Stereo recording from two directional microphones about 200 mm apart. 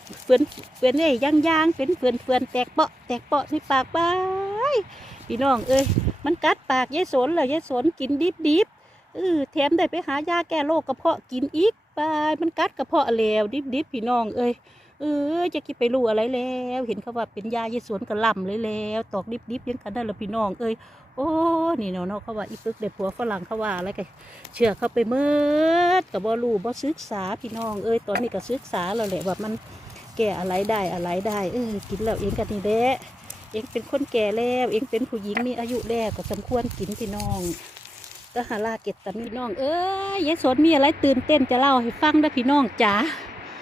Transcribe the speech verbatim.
เฟื่อนเฟื่อนเนี่ยย่างย่างเป็นเฟื่อนเฟื่อนแตกเปาะแตกเปาะในปากบ้ายพี่น้องเอ้ยมันกัดปากยายสนเลยยายสนกินดิบดิบเออแถมได้ไปหายาแก้โรคกระเพาะกินอีกไปมันกัดกระเพาะแล้วดิบดิบพี่น้องเอ้ยเออจะคิดไปรู้อะไรแล้วเห็นเขาว่าเป็นยายายสวนกระลำเลยแล้วตอกดิบดิบยังกันได้ละพี่น้องเอ้ยโอ้นี่เนาะเนาะเขาว่าอีปึ๊กเด็กผัวฝรั่งเขาว่าอะไรกันเชื่อเขาไปเมื่อกับบ่รู้บ่ศึกษาพี่น้องเอ้ยตอนนี้ก็ศึกษาแล้วแหละว่ามันแก่อะไรได้อะไรได้เออกินแล้วเองกันนี่แหละเองเป็นคนแก่แล้วเองเป็นผู้หญิงมีอายุแล้วก็สมควรกินพี่น้องก็หาลาเก็บตามพี่น้องเอ้ยยายสนมีอะไรตื่นเต้นจะเล่าให้ฟังได้พี่น้องจ๋า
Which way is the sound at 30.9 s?
5° left (ahead or behind).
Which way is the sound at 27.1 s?
30° right (ahead or behind).